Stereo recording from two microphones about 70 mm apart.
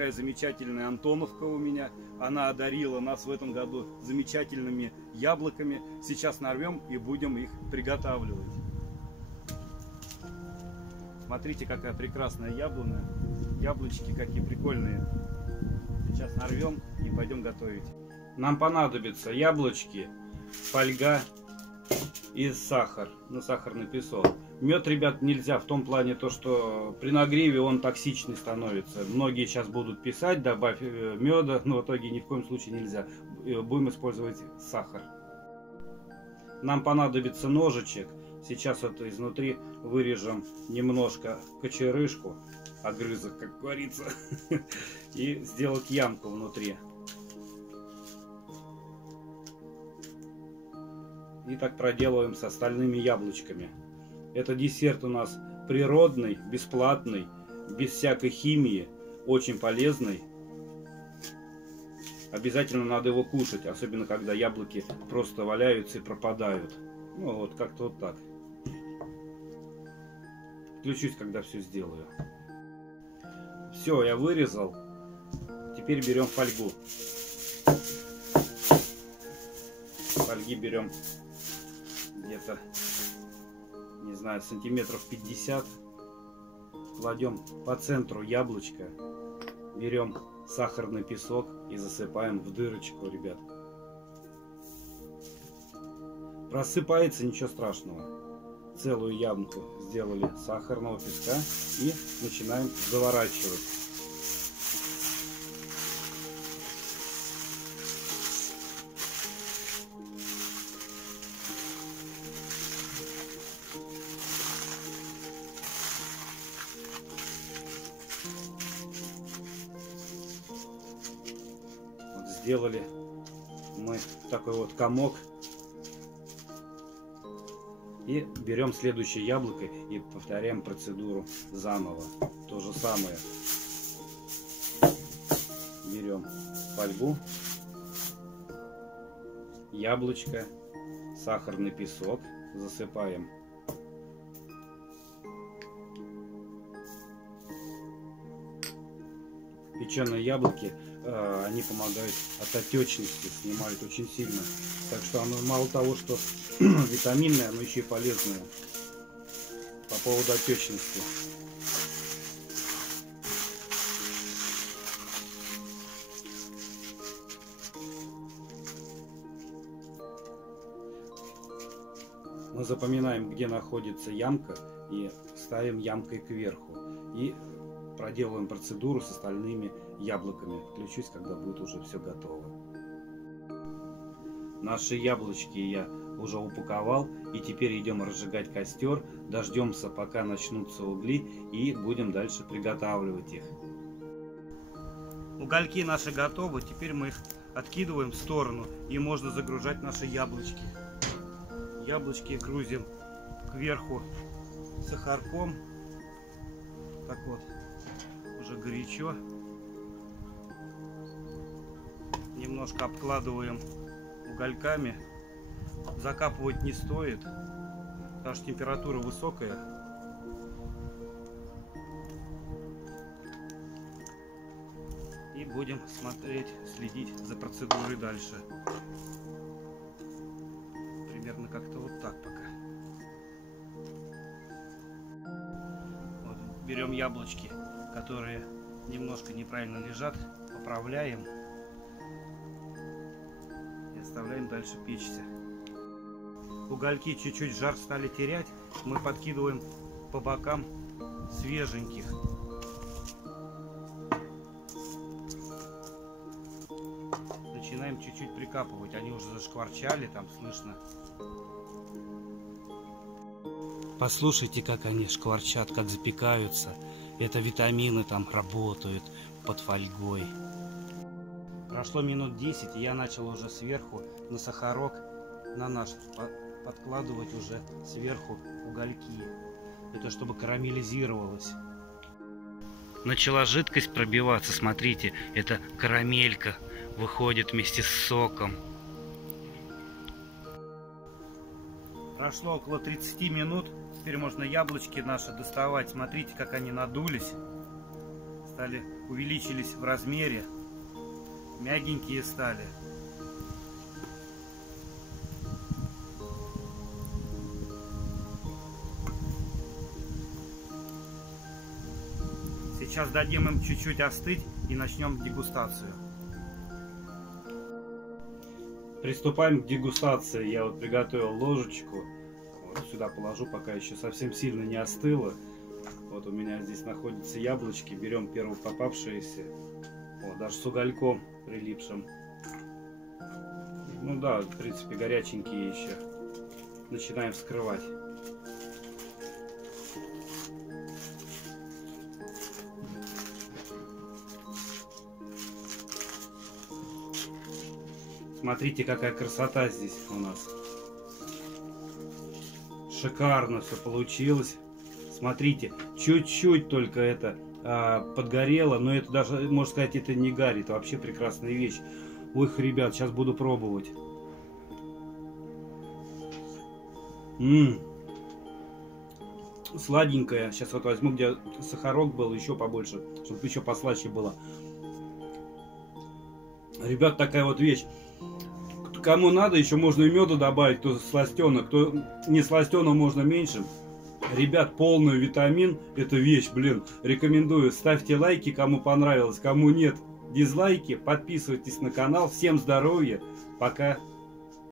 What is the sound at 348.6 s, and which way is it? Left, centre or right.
Speech, right.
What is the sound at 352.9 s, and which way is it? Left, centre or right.
Speech, centre.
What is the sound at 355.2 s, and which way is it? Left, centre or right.
Speech, centre.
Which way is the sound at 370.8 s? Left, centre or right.
Centre.